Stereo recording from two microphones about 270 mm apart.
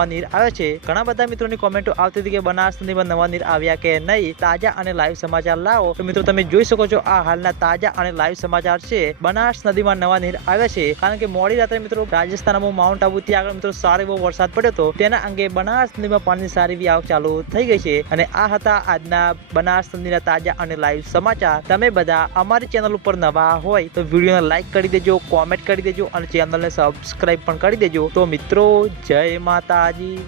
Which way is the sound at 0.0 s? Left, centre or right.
Right.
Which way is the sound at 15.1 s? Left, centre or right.
Right.